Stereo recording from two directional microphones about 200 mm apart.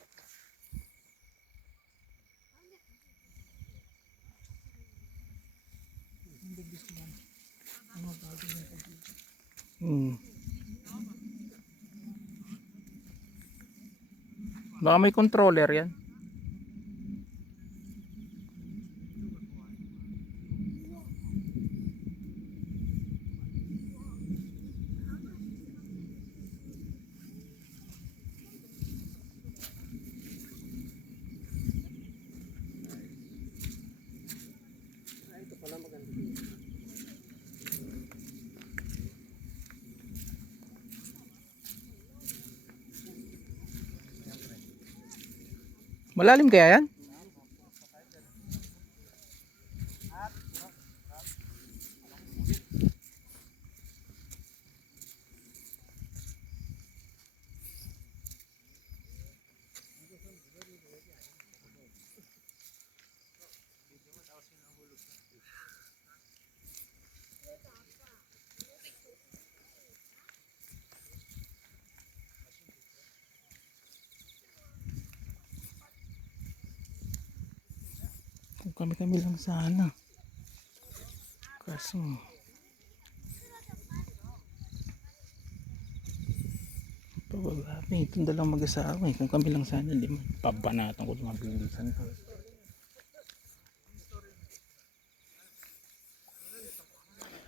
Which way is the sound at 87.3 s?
30° left (ahead or behind).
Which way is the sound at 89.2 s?
35° left (ahead or behind).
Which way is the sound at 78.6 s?
40° left (ahead or behind).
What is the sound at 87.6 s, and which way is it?
Speech, 15° left (ahead or behind).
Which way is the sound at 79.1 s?
20° left (ahead or behind).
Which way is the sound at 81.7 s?
20° left (ahead or behind).